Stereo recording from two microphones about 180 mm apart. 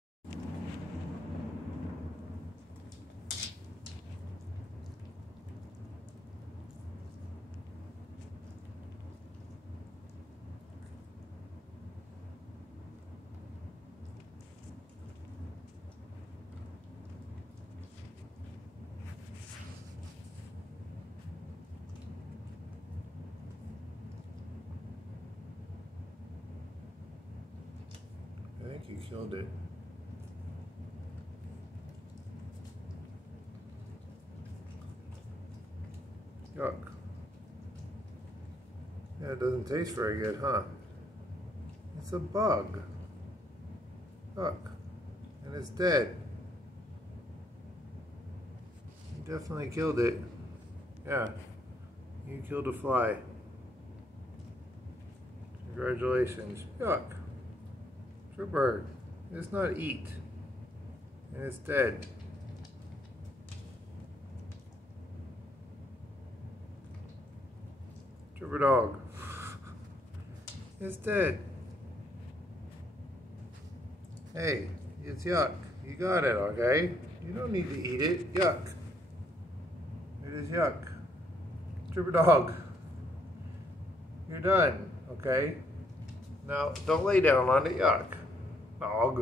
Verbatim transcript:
I think you killed it. Yuck. Yeah, it doesn't taste very good, huh? It's a bug. Look. And it's dead. You definitely killed it. Yeah. You killed a fly. Congratulations. Yuck. Bird. It's not eat, and it's dead. Tripper dog. It's dead. Hey, it's yuck. You got it, okay? You don't need to eat it. Yuck. It is yuck. Tripper dog. You're done, okay? Now, don't lay down on it. Yuck. Dog.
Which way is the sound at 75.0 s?
15° right (ahead or behind).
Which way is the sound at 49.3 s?
20° right (ahead or behind).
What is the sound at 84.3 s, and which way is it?
Speech, 15° right (ahead or behind).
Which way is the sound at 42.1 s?
20° right (ahead or behind).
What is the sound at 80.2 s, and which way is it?
Speech, 15° right (ahead or behind).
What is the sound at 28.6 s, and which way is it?
Speech, 30° right (ahead or behind).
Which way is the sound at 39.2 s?
20° right (ahead or behind).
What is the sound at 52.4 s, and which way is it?
A man's voice, 10° right (ahead or behind).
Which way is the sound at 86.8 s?
5° left (ahead or behind).